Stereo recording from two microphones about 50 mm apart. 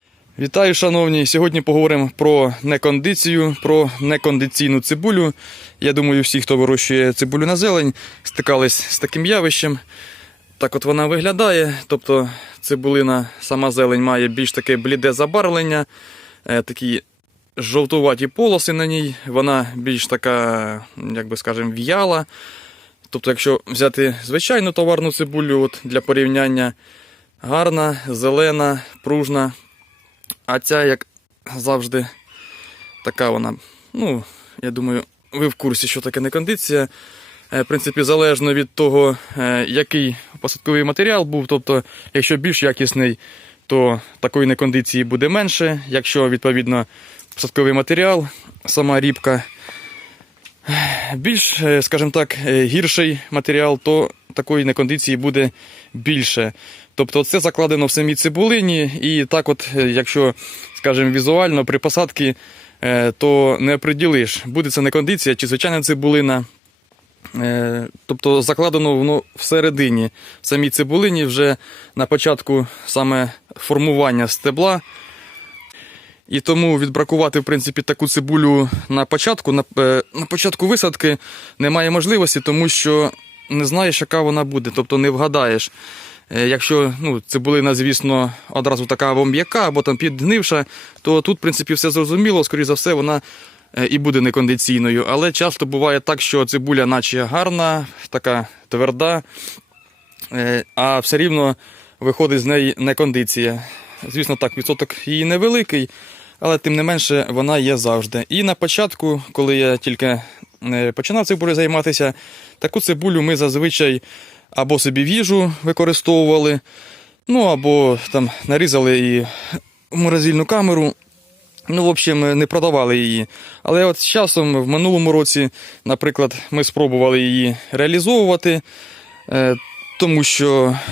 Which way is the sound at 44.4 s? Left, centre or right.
Centre.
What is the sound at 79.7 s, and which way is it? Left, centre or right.
Speech, right.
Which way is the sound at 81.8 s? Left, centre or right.
Right.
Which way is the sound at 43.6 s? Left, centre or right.
Centre.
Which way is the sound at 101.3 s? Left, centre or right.
Centre.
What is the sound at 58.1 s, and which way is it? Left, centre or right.
Speech, centre.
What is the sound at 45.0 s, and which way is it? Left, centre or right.
Speech, centre.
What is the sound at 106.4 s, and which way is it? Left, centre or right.
Speech, centre.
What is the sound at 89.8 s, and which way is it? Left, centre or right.
Speech, centre.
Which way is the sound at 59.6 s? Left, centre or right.
Right.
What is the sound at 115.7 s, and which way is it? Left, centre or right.
Speech, centre.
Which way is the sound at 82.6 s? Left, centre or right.
Right.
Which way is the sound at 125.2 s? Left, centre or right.
Right.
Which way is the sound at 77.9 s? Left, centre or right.
Right.